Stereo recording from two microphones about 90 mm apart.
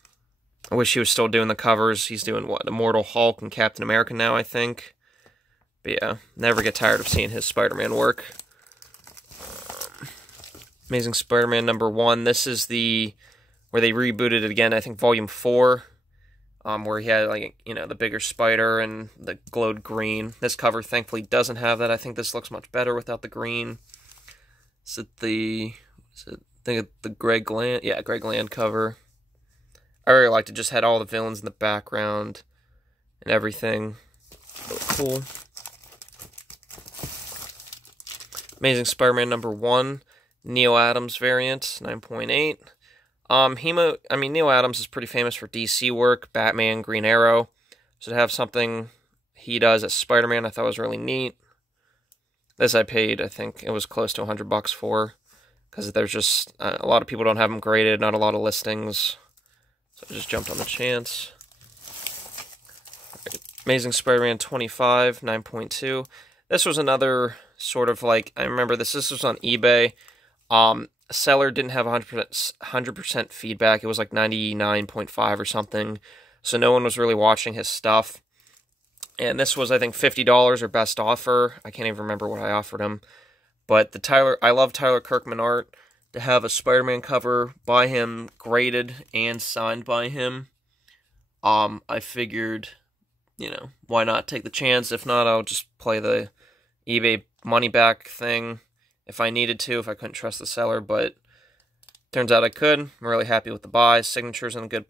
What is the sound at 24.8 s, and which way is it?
Speech, 5° right (ahead or behind).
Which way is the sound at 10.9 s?
5° right (ahead or behind).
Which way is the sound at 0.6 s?
5° left (ahead or behind).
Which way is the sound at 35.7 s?
25° left (ahead or behind).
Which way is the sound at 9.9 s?
10° left (ahead or behind).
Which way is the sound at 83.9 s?
Centre (ahead or behind).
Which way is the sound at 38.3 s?
Centre (ahead or behind).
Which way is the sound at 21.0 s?
5° right (ahead or behind).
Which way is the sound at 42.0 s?
Centre (ahead or behind).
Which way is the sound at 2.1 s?
10° right (ahead or behind).